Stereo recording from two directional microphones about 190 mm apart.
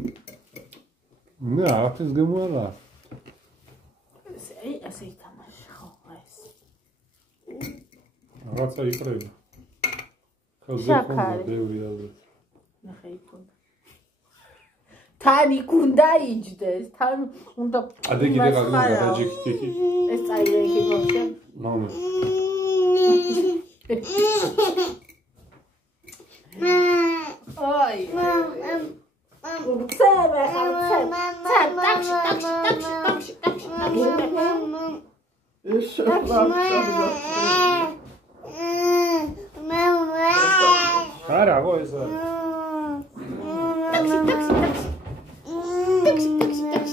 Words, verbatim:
لا راح تسقم ولا بس اي اسيتها مش خالص راسها يقرب شكرا نخيكون تاني كون دايجدس تان اوندا اديكي دغا داجيكتي اس ايريكي باشه ماما اي سامع خلاص سامع تاكشي تاكشي تاكشي تاكشي تاكشي ايش تعالى عبوي صار تاكسي تاكسي تاكسي تاكسي تاكسي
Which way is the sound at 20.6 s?
20° left (ahead or behind).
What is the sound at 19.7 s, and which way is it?
A woman's voice, 15° left (ahead or behind).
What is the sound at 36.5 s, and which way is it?
Babbling, 10° left (ahead or behind).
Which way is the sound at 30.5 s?
10° left (ahead or behind).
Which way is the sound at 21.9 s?
15° left (ahead or behind).